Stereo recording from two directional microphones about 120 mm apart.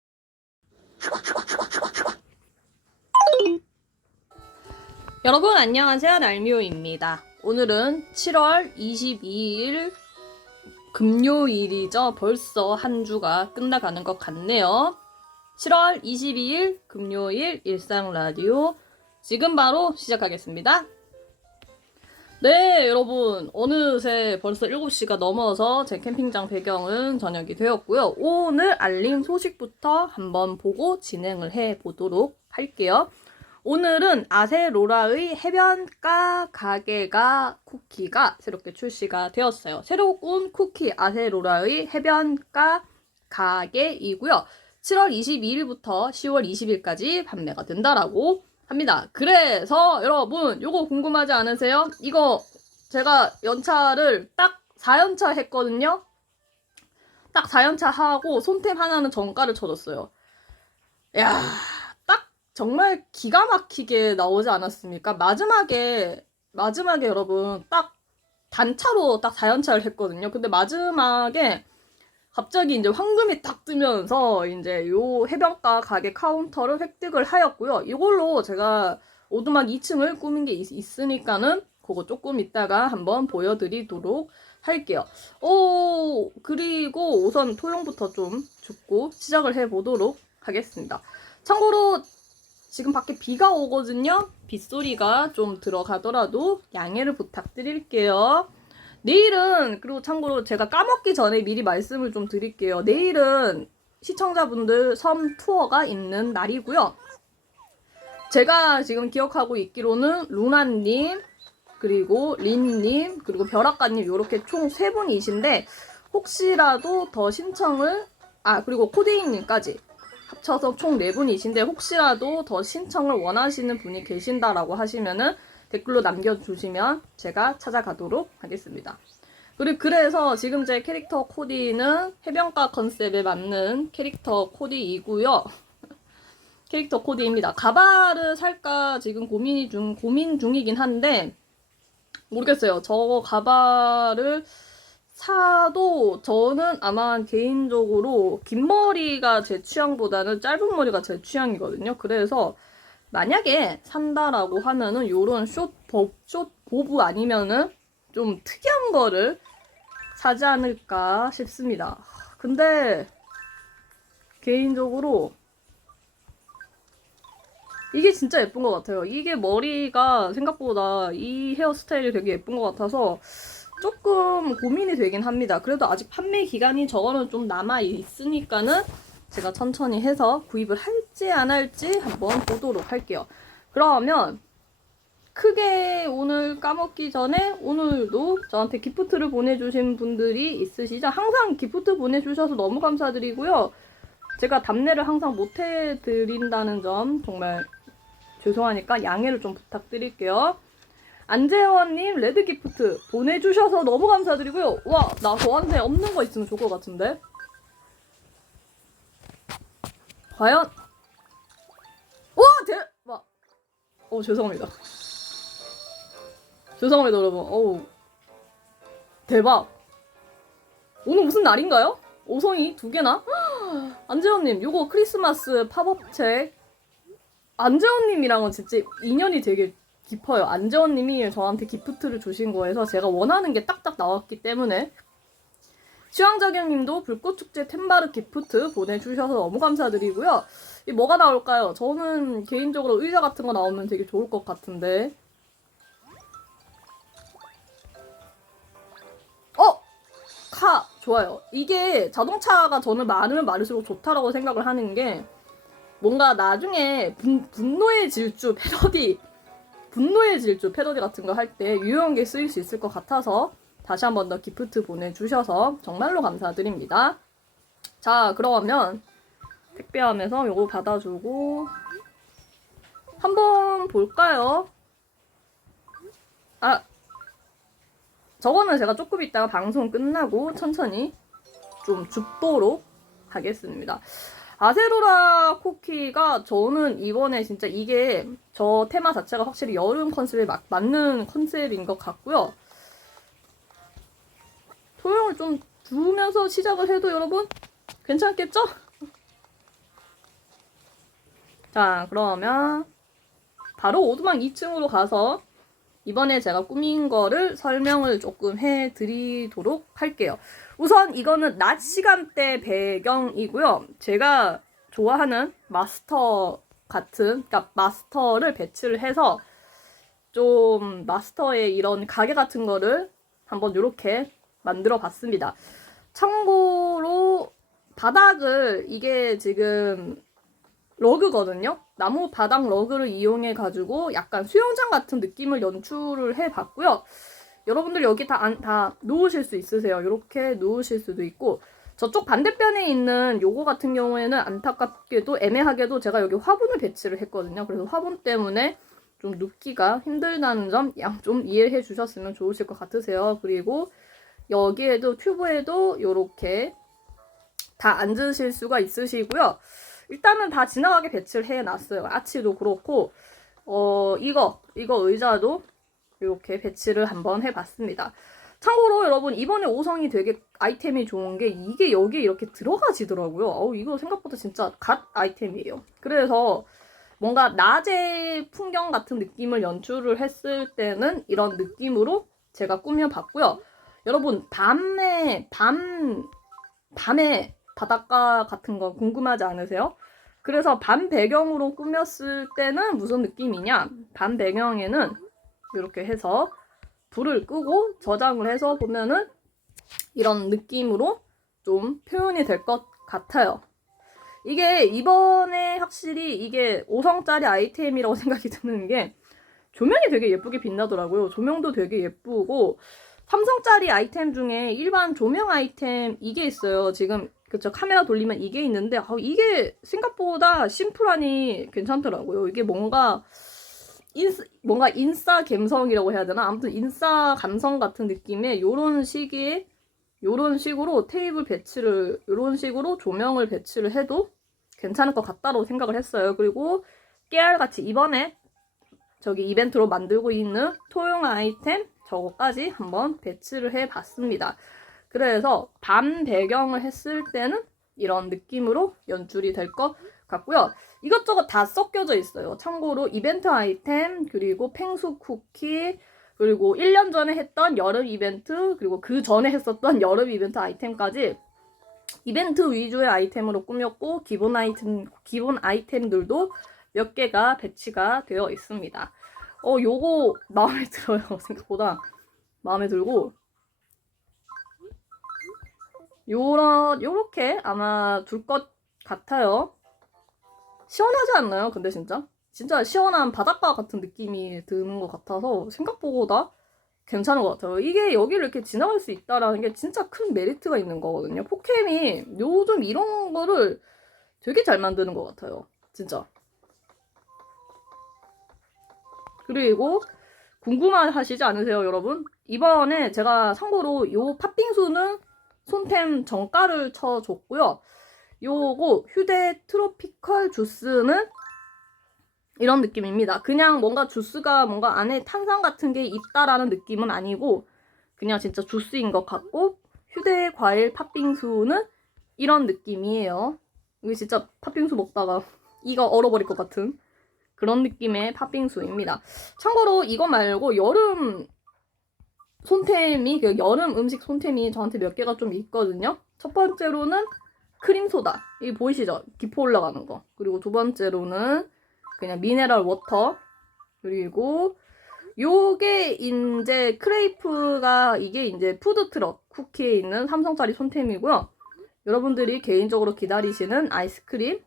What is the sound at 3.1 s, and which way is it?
Ringtone, 60° right (ahead or behind).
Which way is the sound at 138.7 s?
40° left (ahead or behind).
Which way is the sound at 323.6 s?
25° left (ahead or behind).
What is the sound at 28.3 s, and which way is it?
Speech, 20° left (ahead or behind).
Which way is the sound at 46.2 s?
30° left (ahead or behind).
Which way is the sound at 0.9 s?
50° right (ahead or behind).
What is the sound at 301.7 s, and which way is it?
Speech, 20° left (ahead or behind).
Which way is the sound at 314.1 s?
Centre (ahead or behind).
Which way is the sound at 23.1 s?
35° left (ahead or behind).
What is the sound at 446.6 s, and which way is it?
Speech, 25° left (ahead or behind).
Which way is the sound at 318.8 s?
10° left (ahead or behind).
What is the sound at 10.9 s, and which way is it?
A woman's voice, 35° left (ahead or behind).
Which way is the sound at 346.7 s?
25° left (ahead or behind).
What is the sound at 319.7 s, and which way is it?
Speech, 25° left (ahead or behind).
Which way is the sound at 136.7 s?
35° left (ahead or behind).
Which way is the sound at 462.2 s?
15° left (ahead or behind).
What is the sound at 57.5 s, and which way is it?
A woman's voice, 30° left (ahead or behind).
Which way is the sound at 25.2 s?
45° left (ahead or behind).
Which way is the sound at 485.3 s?
25° left (ahead or behind).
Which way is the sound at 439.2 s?
25° left (ahead or behind).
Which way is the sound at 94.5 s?
55° left (ahead or behind).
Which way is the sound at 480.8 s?
25° left (ahead or behind).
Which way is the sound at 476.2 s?
25° left (ahead or behind).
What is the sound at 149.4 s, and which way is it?
Speech, 20° left (ahead or behind).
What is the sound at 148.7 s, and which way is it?
Speech, 5° left (ahead or behind).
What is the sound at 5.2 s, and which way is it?
A woman's voice, 45° left (ahead or behind).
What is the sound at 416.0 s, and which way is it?
Speech, 30° left (ahead or behind).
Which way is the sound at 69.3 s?
35° left (ahead or behind).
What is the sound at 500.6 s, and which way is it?
Speech, 10° left (ahead or behind).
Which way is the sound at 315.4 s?
15° left (ahead or behind).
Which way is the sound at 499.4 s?
20° left (ahead or behind).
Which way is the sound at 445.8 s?
5° left (ahead or behind).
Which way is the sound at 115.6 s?
25° left (ahead or behind).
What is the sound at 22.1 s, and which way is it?
Speech, 35° left (ahead or behind).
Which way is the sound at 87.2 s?
20° left (ahead or behind).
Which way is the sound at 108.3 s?
30° left (ahead or behind).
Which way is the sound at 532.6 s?
30° left (ahead or behind).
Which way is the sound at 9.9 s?
40° right (ahead or behind).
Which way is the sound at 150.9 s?
25° left (ahead or behind).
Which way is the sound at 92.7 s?
30° left (ahead or behind).